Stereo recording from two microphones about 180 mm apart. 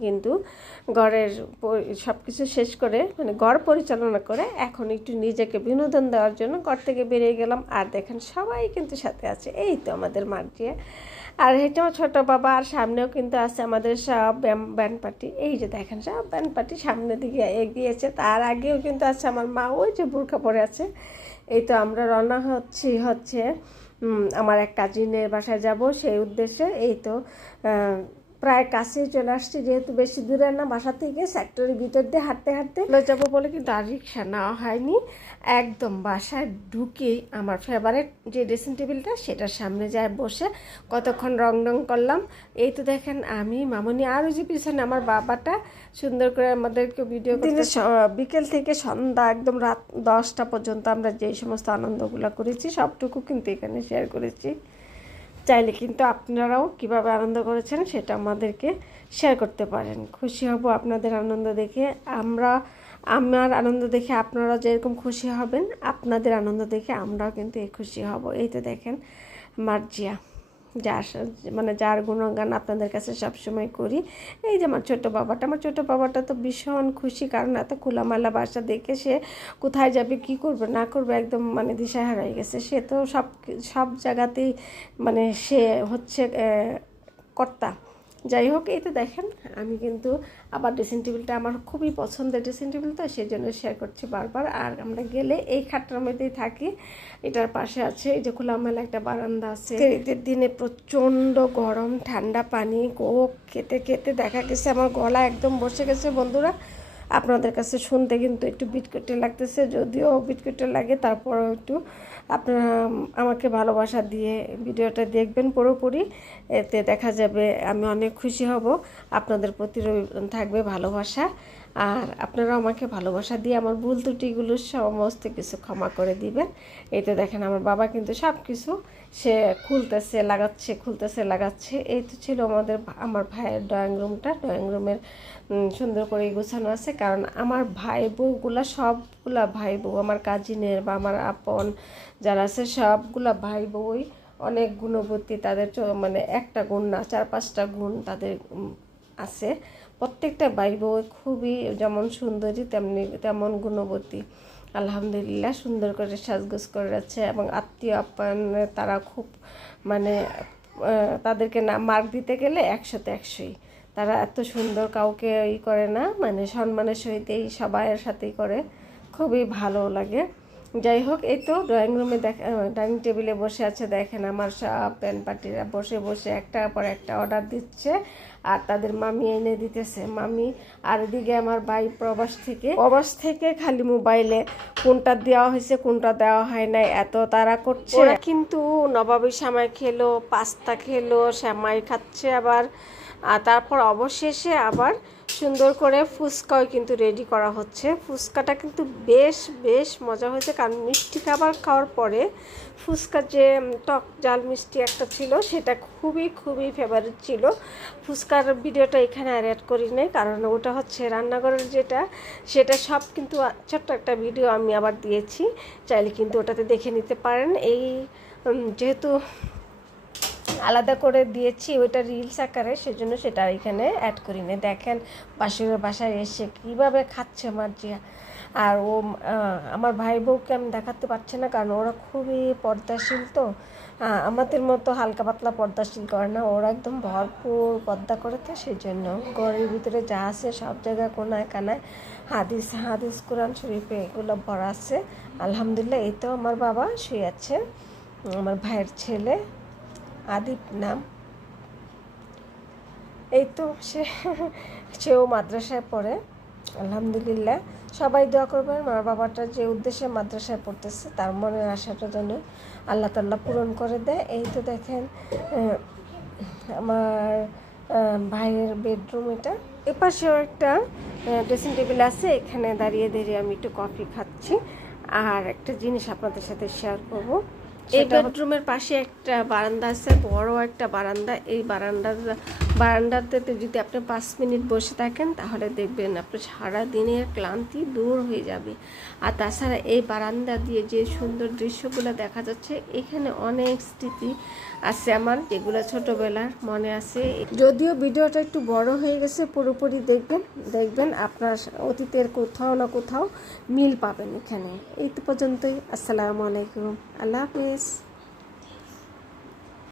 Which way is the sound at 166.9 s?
5° left (ahead or behind).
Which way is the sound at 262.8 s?
5° left (ahead or behind).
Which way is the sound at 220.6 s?
10° left (ahead or behind).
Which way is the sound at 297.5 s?
20° left (ahead or behind).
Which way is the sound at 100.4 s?
10° left (ahead or behind).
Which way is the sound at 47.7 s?
10° left (ahead or behind).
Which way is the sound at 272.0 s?
5° left (ahead or behind).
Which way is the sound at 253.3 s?
5° left (ahead or behind).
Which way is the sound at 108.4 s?
5° left (ahead or behind).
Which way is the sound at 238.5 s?
5° left (ahead or behind).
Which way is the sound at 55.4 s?
10° left (ahead or behind).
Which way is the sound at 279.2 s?
5° right (ahead or behind).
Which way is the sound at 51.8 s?
Centre (ahead or behind).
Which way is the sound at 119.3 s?
Centre (ahead or behind).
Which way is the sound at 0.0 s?
5° left (ahead or behind).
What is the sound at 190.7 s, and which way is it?
A woman's voice, centre (ahead or behind).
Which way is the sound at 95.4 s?
10° left (ahead or behind).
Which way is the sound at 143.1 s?
5° left (ahead or behind).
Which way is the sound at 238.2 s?
10° left (ahead or behind).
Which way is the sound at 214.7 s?
5° left (ahead or behind).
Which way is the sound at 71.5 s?
5° left (ahead or behind).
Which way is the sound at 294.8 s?
5° right (ahead or behind).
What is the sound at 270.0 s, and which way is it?
A woman's voice, 10° left (ahead or behind).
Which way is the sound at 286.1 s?
Centre (ahead or behind).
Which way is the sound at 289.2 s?
5° right (ahead or behind).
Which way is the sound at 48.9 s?
Centre (ahead or behind).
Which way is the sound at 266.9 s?
5° left (ahead or behind).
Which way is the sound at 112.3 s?
15° left (ahead or behind).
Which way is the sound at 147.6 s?
5° right (ahead or behind).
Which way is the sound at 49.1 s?
15° left (ahead or behind).